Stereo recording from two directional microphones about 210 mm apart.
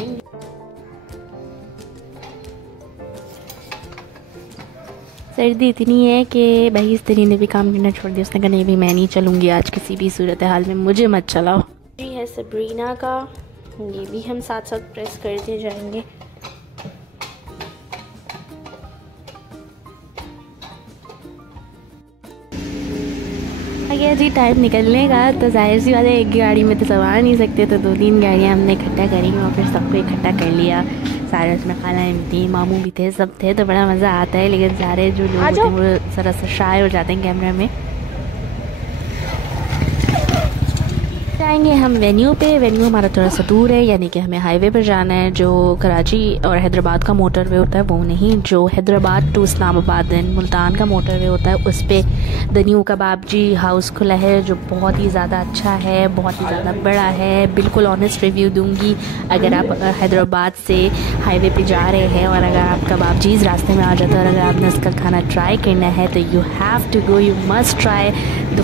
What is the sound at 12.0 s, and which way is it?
A woman's voice, 5° right (ahead or behind).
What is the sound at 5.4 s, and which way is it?
Speech, 50° right (ahead or behind).